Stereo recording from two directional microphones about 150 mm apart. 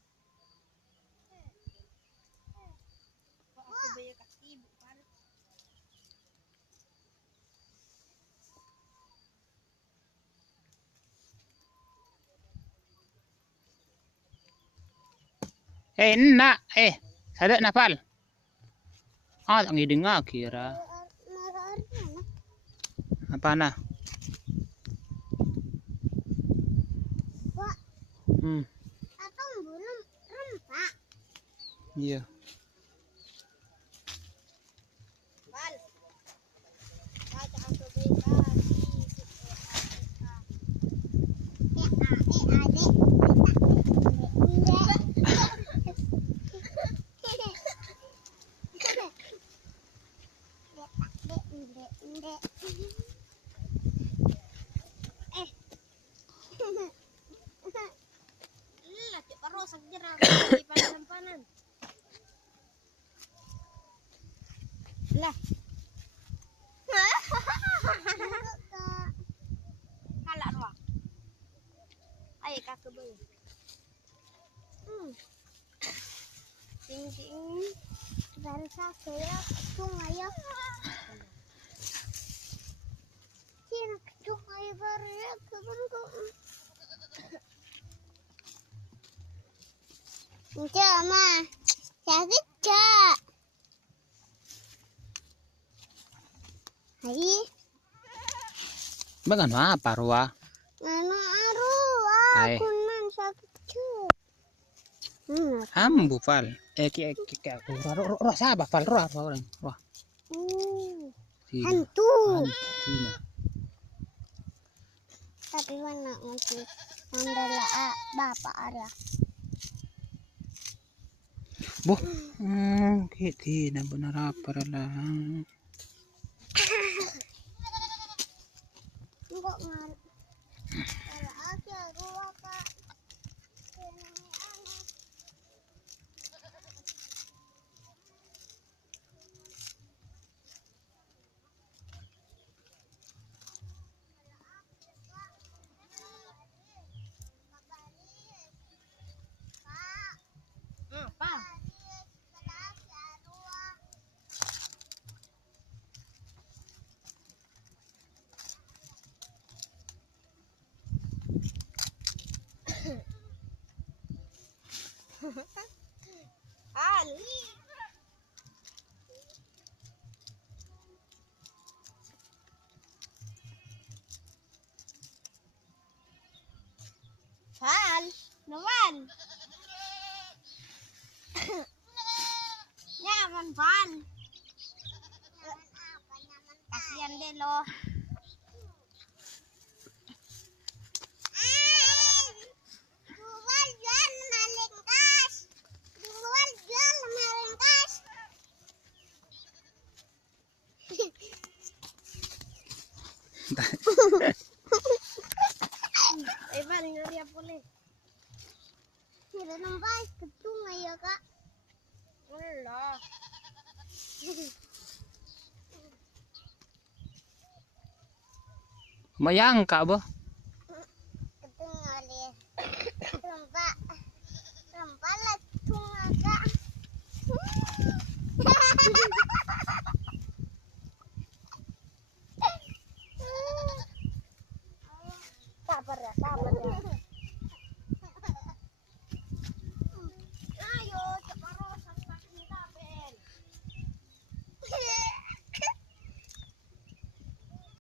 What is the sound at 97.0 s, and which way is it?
A child's voice, 50° right (ahead or behind).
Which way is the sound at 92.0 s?
40° right (ahead or behind).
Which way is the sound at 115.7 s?
35° left (ahead or behind).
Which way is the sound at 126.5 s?
10° right (ahead or behind).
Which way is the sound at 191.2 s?
15° right (ahead or behind).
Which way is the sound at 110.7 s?
45° left (ahead or behind).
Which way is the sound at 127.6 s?
15° right (ahead or behind).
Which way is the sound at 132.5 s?
20° right (ahead or behind).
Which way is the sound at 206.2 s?
55° right (ahead or behind).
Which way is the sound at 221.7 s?
20° right (ahead or behind).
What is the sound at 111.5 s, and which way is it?
Speech, 20° left (ahead or behind).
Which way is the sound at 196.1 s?
15° right (ahead or behind).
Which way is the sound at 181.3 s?
10° right (ahead or behind).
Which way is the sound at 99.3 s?
25° left (ahead or behind).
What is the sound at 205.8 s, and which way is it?
Dog, 40° right (ahead or behind).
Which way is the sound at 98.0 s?
20° left (ahead or behind).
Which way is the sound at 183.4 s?
10° right (ahead or behind).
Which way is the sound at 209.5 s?
25° right (ahead or behind).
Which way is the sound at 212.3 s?
30° right (ahead or behind).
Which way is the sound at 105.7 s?
25° left (ahead or behind).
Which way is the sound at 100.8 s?
50° right (ahead or behind).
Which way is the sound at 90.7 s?
20° right (ahead or behind).